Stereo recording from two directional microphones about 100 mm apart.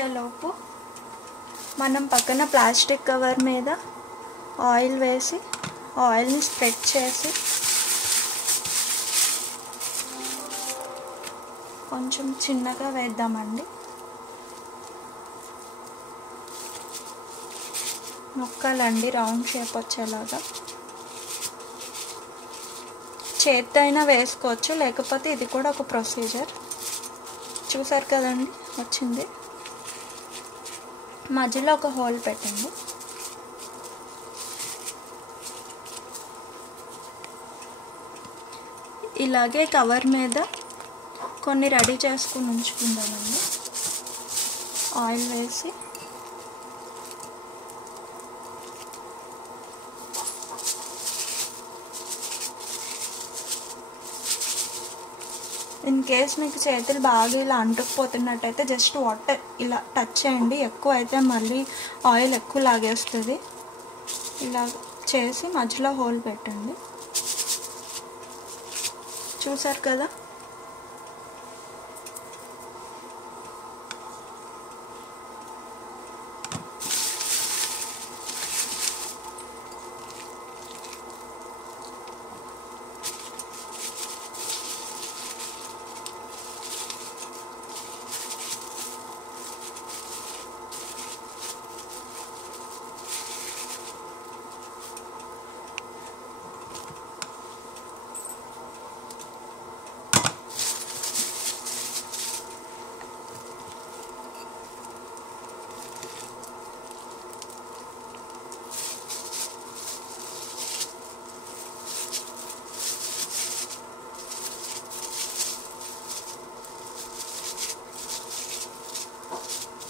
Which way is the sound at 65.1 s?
35° left (ahead or behind).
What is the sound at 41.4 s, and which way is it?
Speech, 50° left (ahead or behind).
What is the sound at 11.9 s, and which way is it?
Speech, 30° left (ahead or behind).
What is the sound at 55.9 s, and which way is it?
Speech, 35° left (ahead or behind).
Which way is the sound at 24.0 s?
35° left (ahead or behind).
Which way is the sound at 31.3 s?
40° left (ahead or behind).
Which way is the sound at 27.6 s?
40° left (ahead or behind).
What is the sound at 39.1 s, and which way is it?
Speech, 50° left (ahead or behind).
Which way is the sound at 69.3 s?
45° left (ahead or behind).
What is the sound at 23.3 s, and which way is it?
Speech, 35° left (ahead or behind).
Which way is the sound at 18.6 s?
35° left (ahead or behind).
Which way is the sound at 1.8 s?
35° left (ahead or behind).